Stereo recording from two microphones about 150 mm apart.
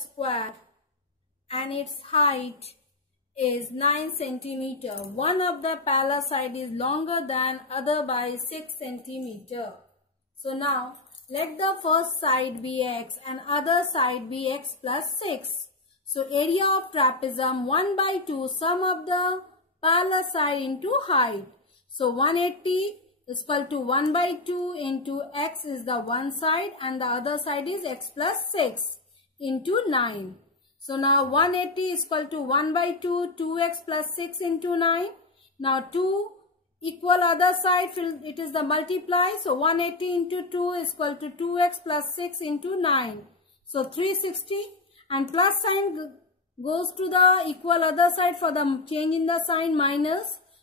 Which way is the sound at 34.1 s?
35° left (ahead or behind).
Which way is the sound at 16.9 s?
35° left (ahead or behind).